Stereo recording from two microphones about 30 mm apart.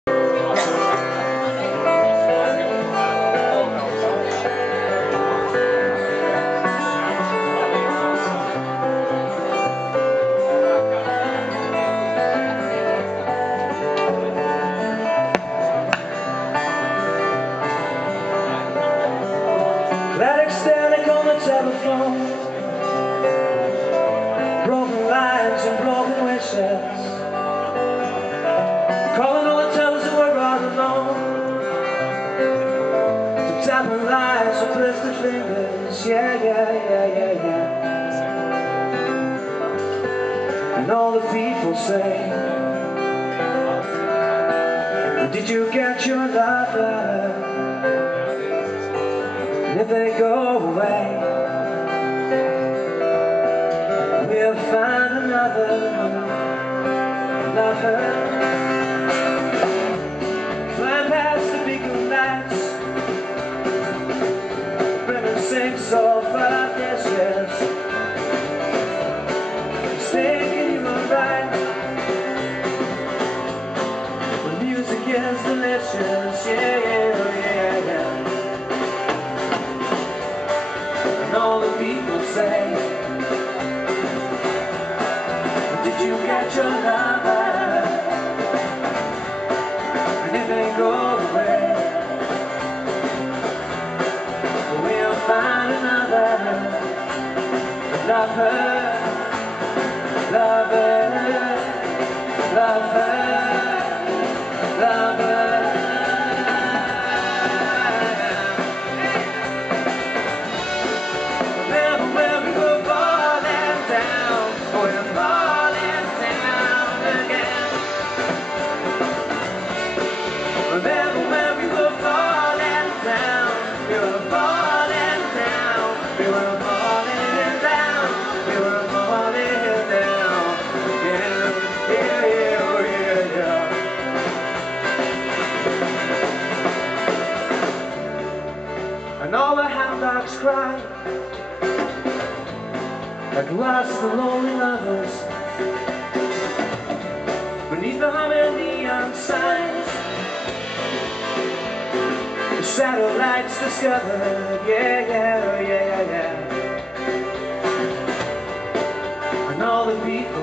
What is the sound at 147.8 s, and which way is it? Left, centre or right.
Music, left.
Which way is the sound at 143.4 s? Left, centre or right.
Left.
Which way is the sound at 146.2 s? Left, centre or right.
Centre.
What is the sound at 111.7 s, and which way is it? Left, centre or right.
Music, left.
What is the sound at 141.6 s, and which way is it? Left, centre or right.
Music, left.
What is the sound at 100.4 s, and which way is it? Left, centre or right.
Music, left.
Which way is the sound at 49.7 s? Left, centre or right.
Centre.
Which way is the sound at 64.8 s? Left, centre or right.
Left.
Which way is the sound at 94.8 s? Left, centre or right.
Left.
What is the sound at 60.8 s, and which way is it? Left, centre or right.
Music, left.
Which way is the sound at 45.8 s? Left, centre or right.
Centre.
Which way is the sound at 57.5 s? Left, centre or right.
Left.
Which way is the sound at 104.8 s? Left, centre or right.
Centre.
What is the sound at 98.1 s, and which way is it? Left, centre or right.
Music, left.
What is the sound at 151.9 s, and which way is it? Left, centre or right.
Music, centre.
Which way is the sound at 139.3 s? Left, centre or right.
Centre.